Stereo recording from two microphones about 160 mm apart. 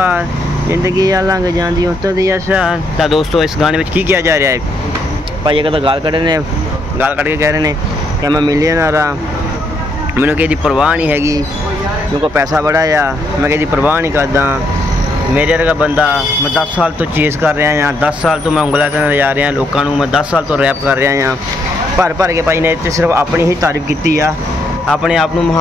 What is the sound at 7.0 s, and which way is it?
Speech, 10° right (ahead or behind).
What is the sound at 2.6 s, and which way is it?
Speech, centre (ahead or behind).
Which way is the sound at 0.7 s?
20° right (ahead or behind).